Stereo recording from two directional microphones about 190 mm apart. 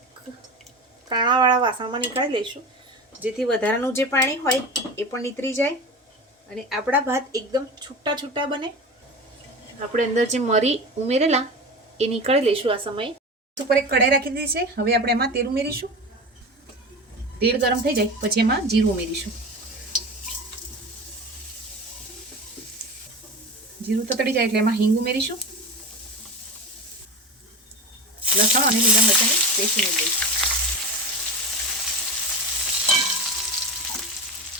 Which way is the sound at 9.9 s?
40° right (ahead or behind).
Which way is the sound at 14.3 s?
55° right (ahead or behind).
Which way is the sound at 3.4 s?
5° left (ahead or behind).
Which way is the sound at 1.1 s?
25° right (ahead or behind).